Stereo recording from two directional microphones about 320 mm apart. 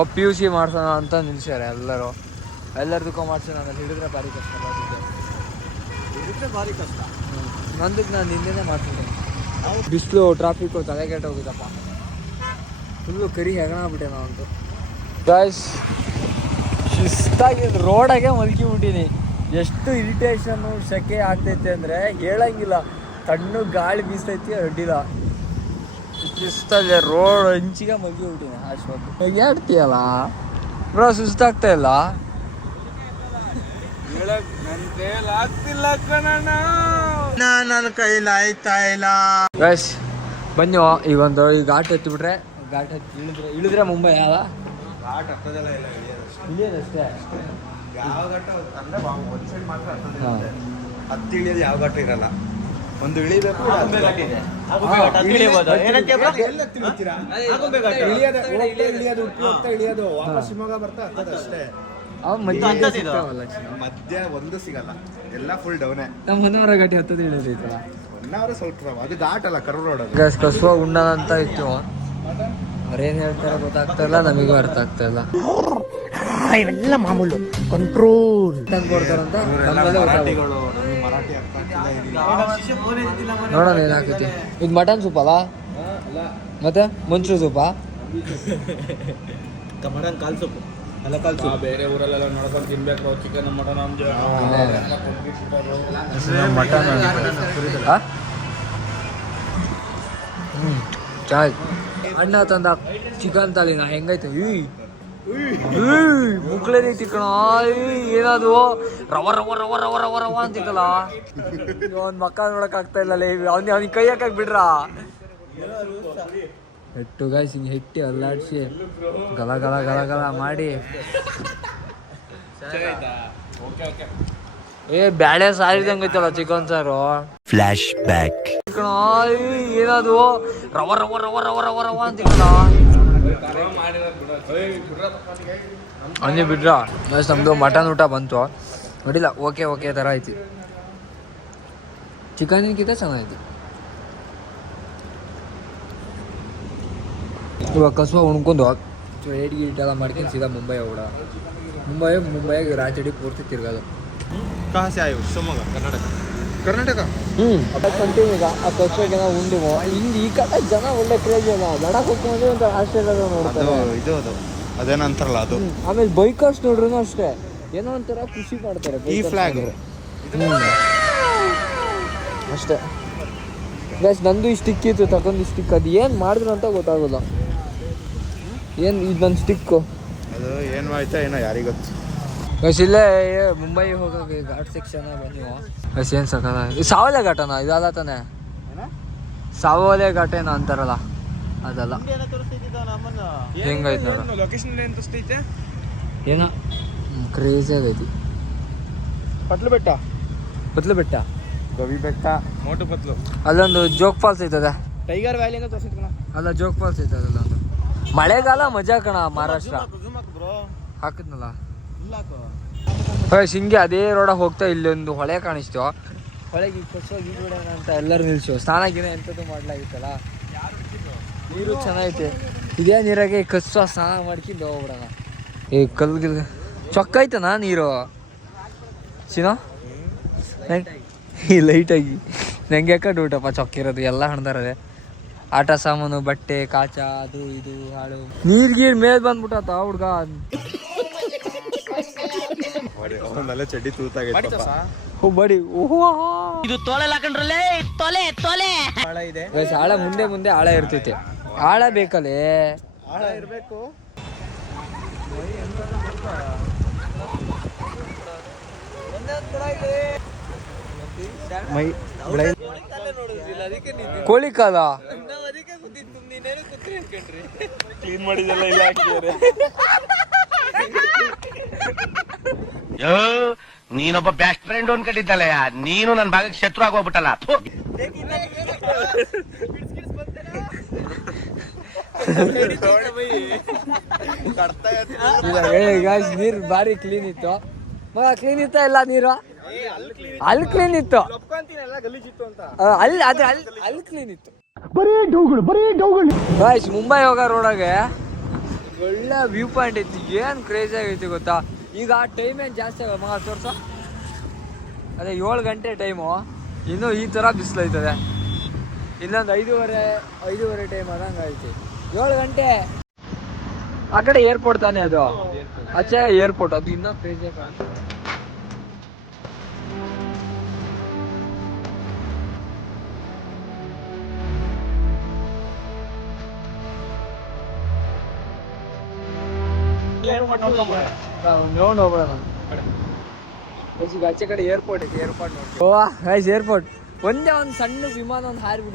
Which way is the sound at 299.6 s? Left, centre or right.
Centre.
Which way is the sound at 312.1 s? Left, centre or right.
Centre.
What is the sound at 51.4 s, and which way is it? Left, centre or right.
A man's voice, left.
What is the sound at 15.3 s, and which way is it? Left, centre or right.
Speech, centre.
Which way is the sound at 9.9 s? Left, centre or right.
Centre.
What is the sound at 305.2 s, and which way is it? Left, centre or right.
Speech, centre.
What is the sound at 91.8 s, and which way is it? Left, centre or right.
A man's voice, right.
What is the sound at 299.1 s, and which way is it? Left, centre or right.
A man's voice, centre.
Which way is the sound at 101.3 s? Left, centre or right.
Centre.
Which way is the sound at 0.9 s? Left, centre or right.
Centre.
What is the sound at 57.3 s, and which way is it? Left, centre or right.
Speech, left.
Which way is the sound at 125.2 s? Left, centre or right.
Centre.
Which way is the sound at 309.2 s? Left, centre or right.
Centre.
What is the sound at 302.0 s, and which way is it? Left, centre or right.
Speech, left.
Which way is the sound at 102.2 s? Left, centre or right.
Centre.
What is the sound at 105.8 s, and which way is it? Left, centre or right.
Speech, centre.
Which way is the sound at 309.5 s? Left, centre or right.
Centre.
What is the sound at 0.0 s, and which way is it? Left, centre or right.
Speech, centre.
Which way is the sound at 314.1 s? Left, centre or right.
Centre.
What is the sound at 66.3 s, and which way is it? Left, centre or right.
A man's voice, right.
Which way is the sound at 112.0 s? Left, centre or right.
Centre.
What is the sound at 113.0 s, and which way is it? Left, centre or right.
Speech, centre.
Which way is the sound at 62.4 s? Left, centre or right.
Centre.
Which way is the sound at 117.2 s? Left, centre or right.
Centre.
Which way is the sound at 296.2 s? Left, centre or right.
Centre.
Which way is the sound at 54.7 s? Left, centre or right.
Left.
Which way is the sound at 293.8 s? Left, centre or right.
Centre.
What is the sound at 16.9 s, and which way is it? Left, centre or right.
Speech, centre.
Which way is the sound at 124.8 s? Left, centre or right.
Right.